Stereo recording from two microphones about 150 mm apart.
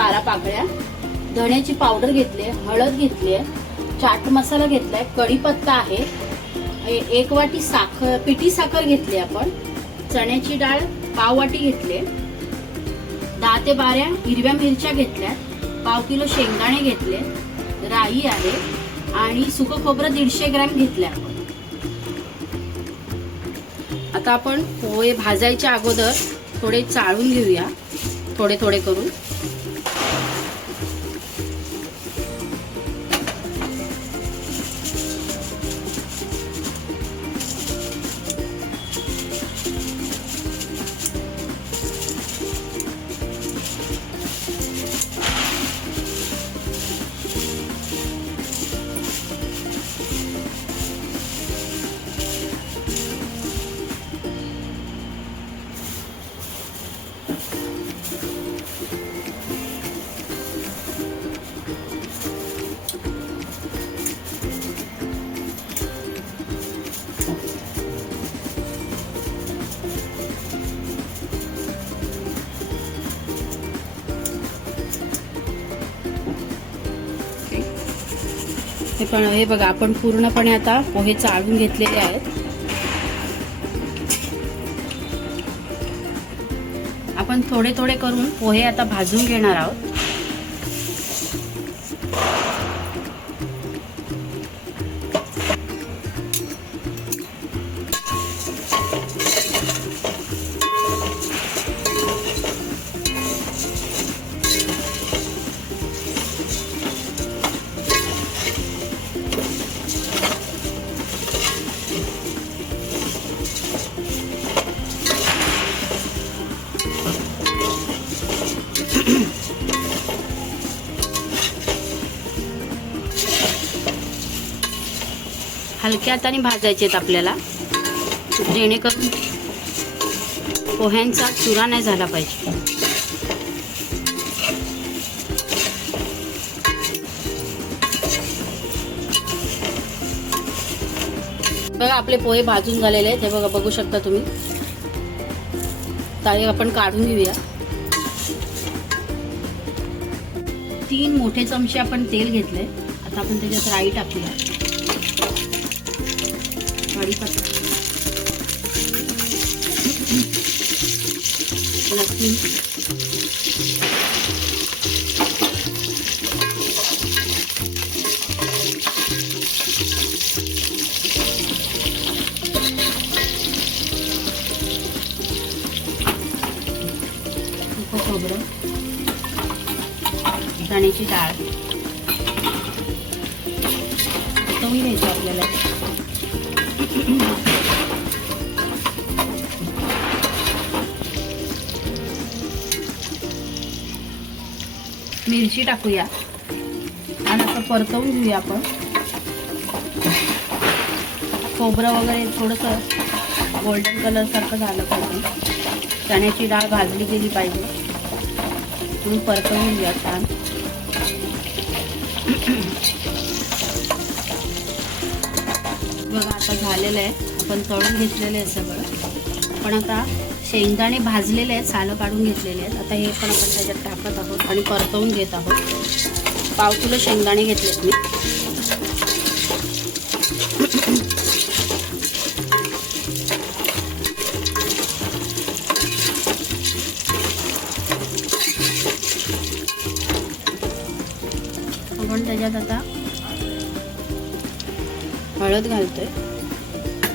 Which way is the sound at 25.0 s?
20° right (ahead or behind).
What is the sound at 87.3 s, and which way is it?
Speech, 10° right (ahead or behind).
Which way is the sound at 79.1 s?
35° right (ahead or behind).